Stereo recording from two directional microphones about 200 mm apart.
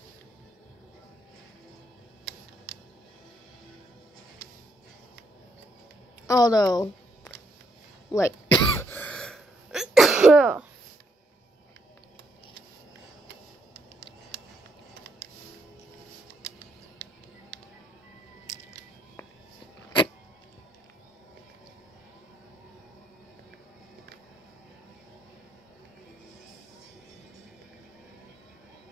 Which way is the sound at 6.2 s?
20° left (ahead or behind).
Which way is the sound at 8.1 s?
15° left (ahead or behind).